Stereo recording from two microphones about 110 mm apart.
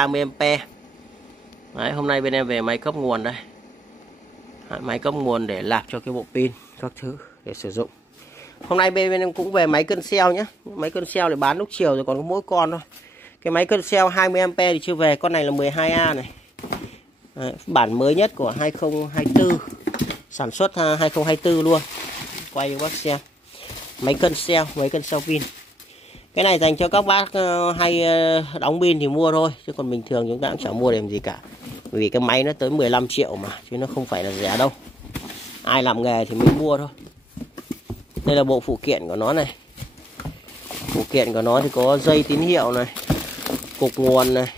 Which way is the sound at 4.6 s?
5° right (ahead or behind).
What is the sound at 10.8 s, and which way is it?
Speech, 15° left (ahead or behind).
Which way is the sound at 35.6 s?
55° left (ahead or behind).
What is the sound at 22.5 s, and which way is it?
Speech, 75° left (ahead or behind).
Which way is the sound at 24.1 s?
50° left (ahead or behind).